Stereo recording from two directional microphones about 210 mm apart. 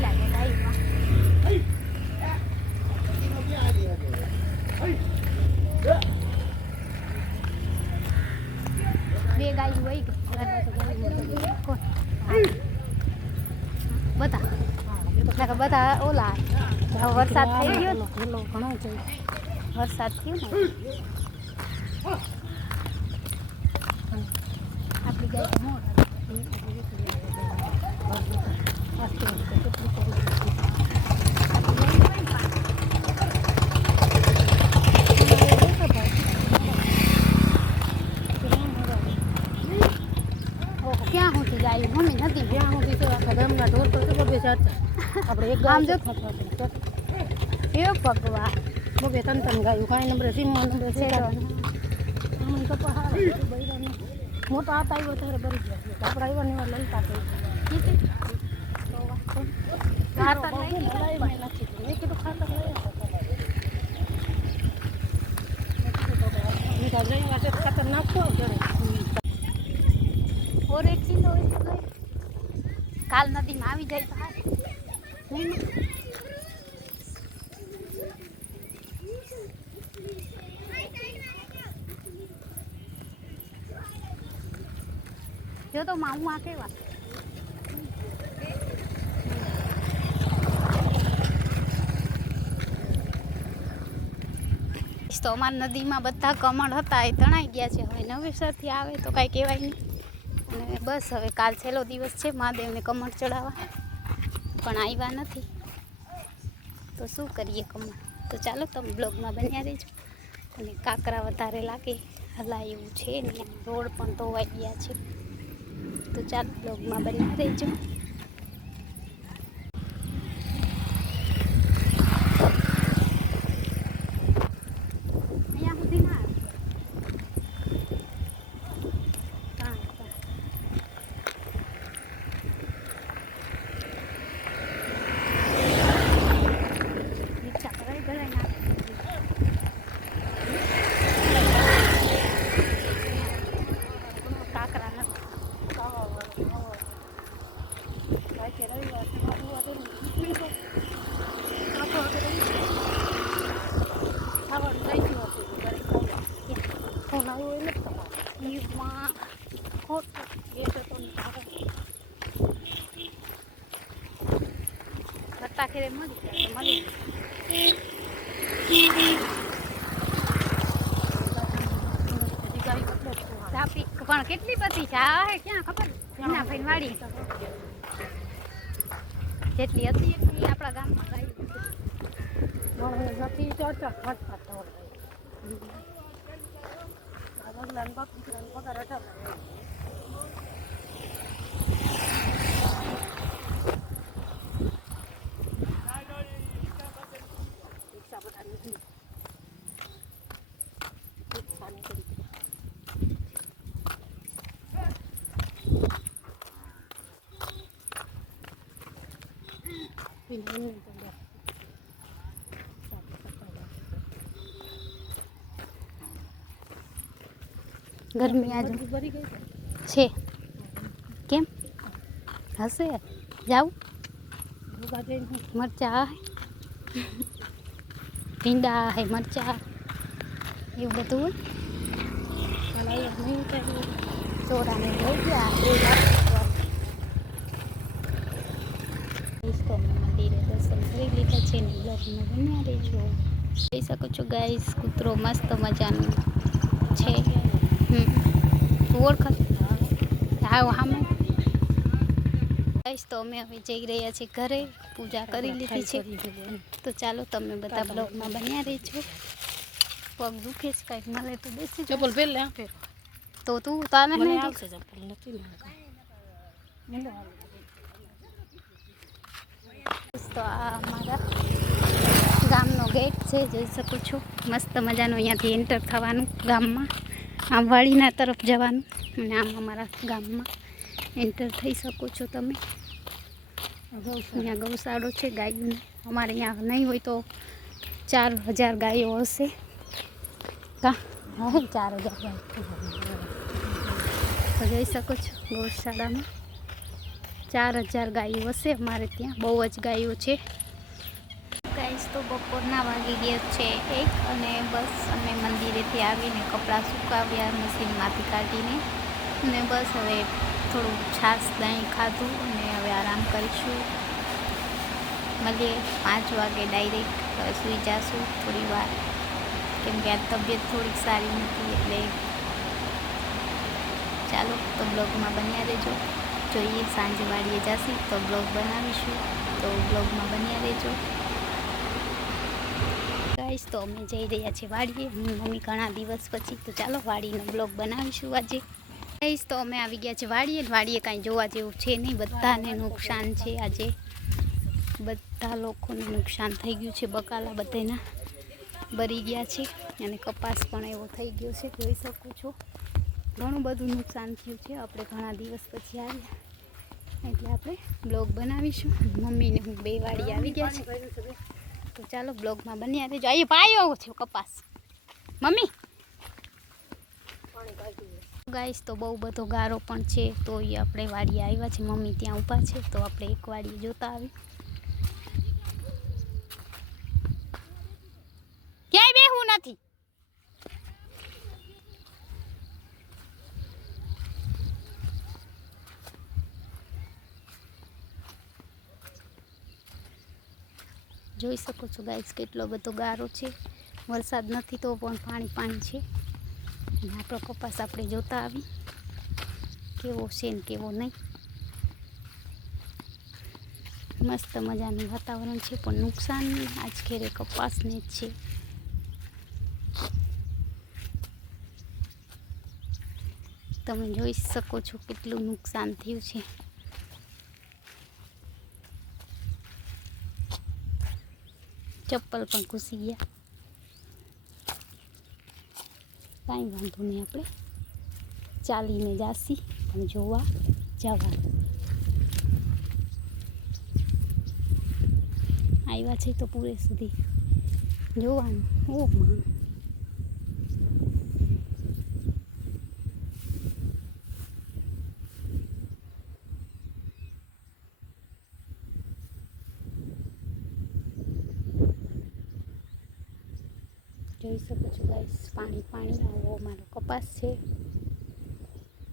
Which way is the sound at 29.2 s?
20° right (ahead or behind).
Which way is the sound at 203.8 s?
25° left (ahead or behind).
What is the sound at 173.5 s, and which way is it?
Speech, 10° right (ahead or behind).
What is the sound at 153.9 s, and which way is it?
Dog, 25° left (ahead or behind).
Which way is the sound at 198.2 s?
40° left (ahead or behind).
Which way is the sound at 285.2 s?
10° right (ahead or behind).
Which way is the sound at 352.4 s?
20° right (ahead or behind).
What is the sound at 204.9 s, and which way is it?
Clip-clop, 25° left (ahead or behind).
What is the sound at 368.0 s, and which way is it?
Clip-clop, 20° left (ahead or behind).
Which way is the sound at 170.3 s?
5° left (ahead or behind).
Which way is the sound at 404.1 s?
15° left (ahead or behind).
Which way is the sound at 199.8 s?
30° left (ahead or behind).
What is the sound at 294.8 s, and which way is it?
A woman's voice, centre (ahead or behind).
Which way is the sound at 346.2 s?
10° right (ahead or behind).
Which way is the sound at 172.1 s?
25° left (ahead or behind).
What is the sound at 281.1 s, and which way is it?
Speech, 5° right (ahead or behind).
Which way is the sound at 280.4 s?
30° left (ahead or behind).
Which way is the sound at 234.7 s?
10° right (ahead or behind).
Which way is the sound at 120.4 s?
45° right (ahead or behind).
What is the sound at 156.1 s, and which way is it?
Boat, 30° left (ahead or behind).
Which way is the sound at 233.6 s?
5° right (ahead or behind).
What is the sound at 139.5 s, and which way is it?
Vehicle, 45° left (ahead or behind).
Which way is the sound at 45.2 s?
20° right (ahead or behind).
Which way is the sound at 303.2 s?
Centre (ahead or behind).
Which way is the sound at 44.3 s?
40° right (ahead or behind).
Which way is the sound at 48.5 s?
30° right (ahead or behind).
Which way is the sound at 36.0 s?
50° left (ahead or behind).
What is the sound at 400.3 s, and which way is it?
Speech, centre (ahead or behind).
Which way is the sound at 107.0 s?
5° right (ahead or behind).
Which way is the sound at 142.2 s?
40° right (ahead or behind).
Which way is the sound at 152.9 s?
5° right (ahead or behind).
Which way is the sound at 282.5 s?
20° left (ahead or behind).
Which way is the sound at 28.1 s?
25° right (ahead or behind).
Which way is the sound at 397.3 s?
10° left (ahead or behind).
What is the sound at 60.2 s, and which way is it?
Speech, 10° left (ahead or behind).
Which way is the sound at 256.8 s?
Centre (ahead or behind).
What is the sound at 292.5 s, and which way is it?
Speech, 45° left (ahead or behind).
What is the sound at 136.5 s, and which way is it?
Vehicle, 40° right (ahead or behind).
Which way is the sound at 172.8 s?
30° left (ahead or behind).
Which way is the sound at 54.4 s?
15° right (ahead or behind).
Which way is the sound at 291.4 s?
15° left (ahead or behind).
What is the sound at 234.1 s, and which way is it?
Clip-clop, 10° right (ahead or behind).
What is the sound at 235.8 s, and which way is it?
Speech, 50° right (ahead or behind).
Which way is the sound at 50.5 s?
25° right (ahead or behind).